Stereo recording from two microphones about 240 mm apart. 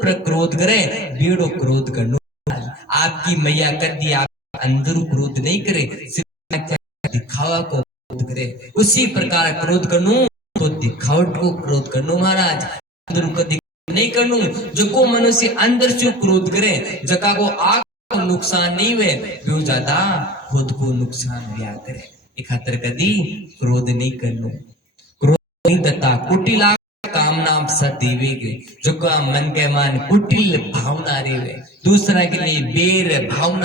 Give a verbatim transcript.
क्रोध करे बेड़ो क्रोध करनो आपकी मैया कर दी आप अंदर क्रोध नहीं करे सिर्फ दिखावा को क्रोध करे उसी प्रकार क्रोध करनो तो दिखावट को क्रोध करनो महाराज अंदर को नहीं करनो जो को मनुष्य अंदर से क्रोध करे जका को आग को नुकसान नहीं हुए वो ज्यादा खुद को नुकसान दिया करे एक खातर कदी क्रोध नहीं करनो क्रोध नहीं दता कुटिला कामना सदीवे के जो का मन के मान कुटिल भावना रेवे दूसरा के लिए बेर भावना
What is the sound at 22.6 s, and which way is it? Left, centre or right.
A man's voice, left.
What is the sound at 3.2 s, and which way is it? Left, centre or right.
A man's voice, left.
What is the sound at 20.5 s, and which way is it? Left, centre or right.
A man's voice, left.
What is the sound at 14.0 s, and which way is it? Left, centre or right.
A man's voice, left.